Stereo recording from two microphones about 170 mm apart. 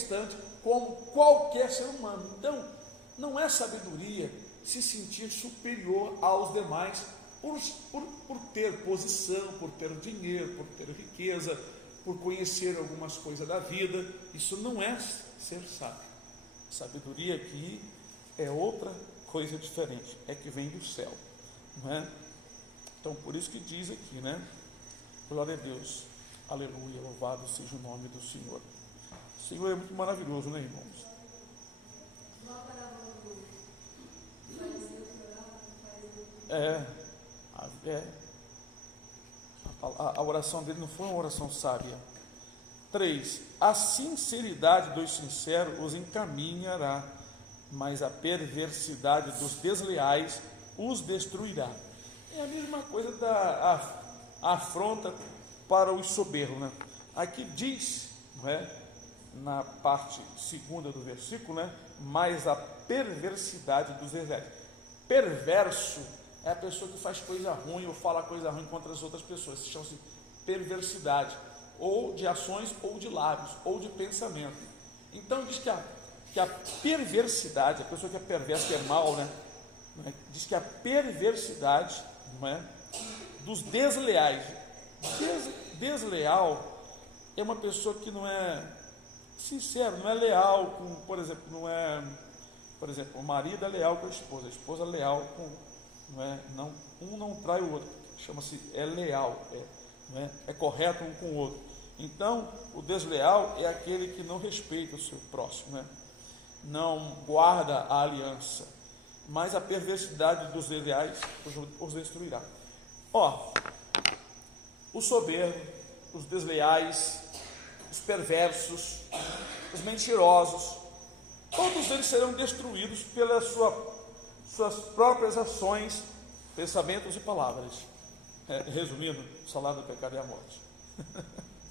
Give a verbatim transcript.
instante, como qualquer ser humano. Então, não é sabedoria se sentir superior aos demais por, por, por ter posição, por ter dinheiro, por ter riqueza, por conhecer algumas coisas da vida. Isso não é ser sábio. Sabedoria aqui é outra coisa diferente, é que vem do céu, não é? Então, por isso que diz aqui, né? Glória a Deus, aleluia, louvado seja o nome do Senhor. O Senhor é muito maravilhoso, né, irmãos? É, a, é a, a oração dele não foi uma oração sábia. Três, a sinceridade dos sinceros os encaminhará, mas a perversidade dos desleais os destruirá. É a mesma coisa da a, a afronta para os soberbos, né? Aqui diz, não é, na parte segunda do versículo, né, mas a perversidade dos desleais. Perverso é a pessoa que faz coisa ruim ou fala coisa ruim contra as outras pessoas. Isso chama-se perversidade, ou de ações, ou de lábios, ou de pensamento. Então diz que a, que a perversidade, a pessoa que é perversa, que é mal, né? Diz que a perversidade, não é, dos desleais. Des, desleal é uma pessoa que não é sincero, não é leal com, por exemplo, não é, por exemplo, o marido é leal com a esposa, a esposa é leal com, não é, não, um não trai o outro, chama-se, é leal, é, não é, é correto um com o outro. Então, o desleal é aquele que não respeita o seu próximo, né? Não guarda a aliança, mas a perversidade dos desleais os destruirá. Ó, os soberbos, os desleais, os perversos, os mentirosos, todos eles serão destruídos pelas sua, suas próprias ações, pensamentos e palavras. É, resumindo, o salário do pecado é a morte.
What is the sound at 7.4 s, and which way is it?
A man's voice, 40° left (ahead or behind).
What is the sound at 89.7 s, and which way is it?
A man's voice, 30° left (ahead or behind).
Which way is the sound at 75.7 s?
35° left (ahead or behind).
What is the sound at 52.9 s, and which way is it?
A man's voice, 30° left (ahead or behind).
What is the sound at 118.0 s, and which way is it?
A man's voice, 20° left (ahead or behind).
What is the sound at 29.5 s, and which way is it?
Speech, 20° left (ahead or behind).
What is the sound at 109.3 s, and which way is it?
A man's voice, 25° left (ahead or behind).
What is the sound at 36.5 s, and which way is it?
Mantra, 25° left (ahead or behind).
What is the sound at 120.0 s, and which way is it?
A man's voice, 20° left (ahead or behind).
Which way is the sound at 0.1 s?
35° left (ahead or behind).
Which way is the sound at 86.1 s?
30° left (ahead or behind).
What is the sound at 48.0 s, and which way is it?
A man's voice, 25° left (ahead or behind).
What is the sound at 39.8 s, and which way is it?
A man's voice, 25° left (ahead or behind).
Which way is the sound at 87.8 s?
30° left (ahead or behind).